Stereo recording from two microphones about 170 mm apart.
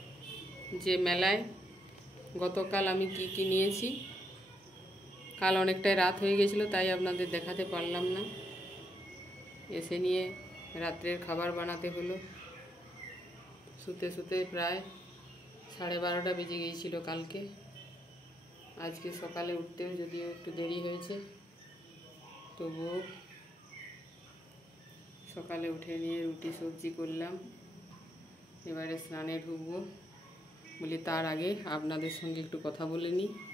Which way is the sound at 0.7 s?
Centre (ahead or behind).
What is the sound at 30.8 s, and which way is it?
Speech, 20° left (ahead or behind).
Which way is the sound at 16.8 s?
25° left (ahead or behind).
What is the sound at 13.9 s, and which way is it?
Speech, 20° left (ahead or behind).